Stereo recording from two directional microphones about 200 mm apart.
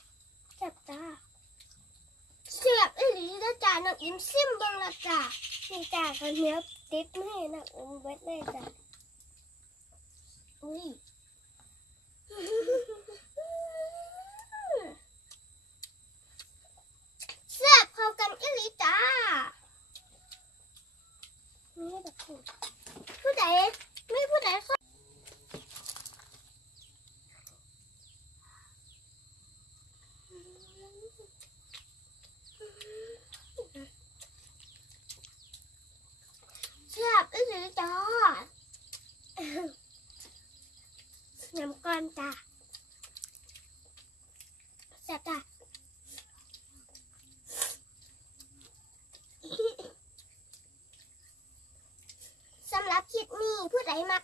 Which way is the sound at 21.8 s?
5° left (ahead or behind).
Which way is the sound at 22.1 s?
5° left (ahead or behind).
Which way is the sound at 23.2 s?
15° left (ahead or behind).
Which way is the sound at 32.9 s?
5° left (ahead or behind).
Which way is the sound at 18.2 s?
20° left (ahead or behind).